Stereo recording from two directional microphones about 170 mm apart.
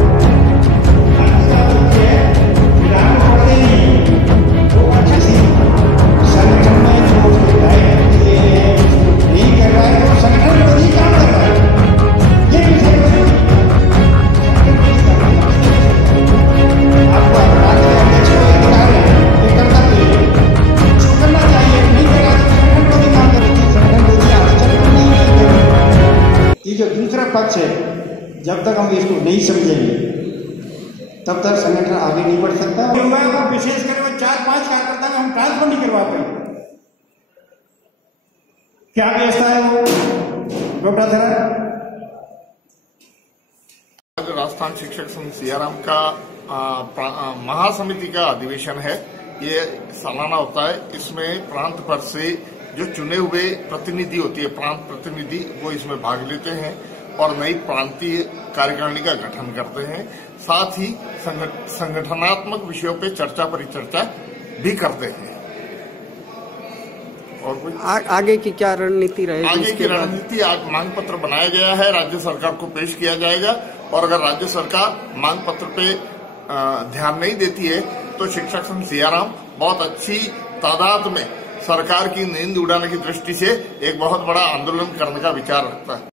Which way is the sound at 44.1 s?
10° left (ahead or behind).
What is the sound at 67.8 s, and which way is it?
Speech, centre (ahead or behind).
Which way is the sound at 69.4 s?
15° left (ahead or behind).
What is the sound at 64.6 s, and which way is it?
A man's voice, 15° left (ahead or behind).